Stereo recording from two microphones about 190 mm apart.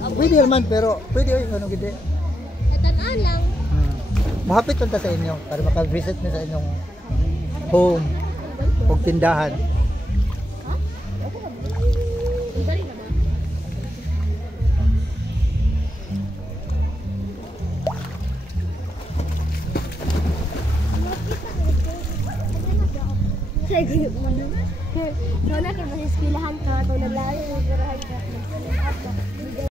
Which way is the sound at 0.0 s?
50° left (ahead or behind).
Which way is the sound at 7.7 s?
10° left (ahead or behind).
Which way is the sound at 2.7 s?
60° left (ahead or behind).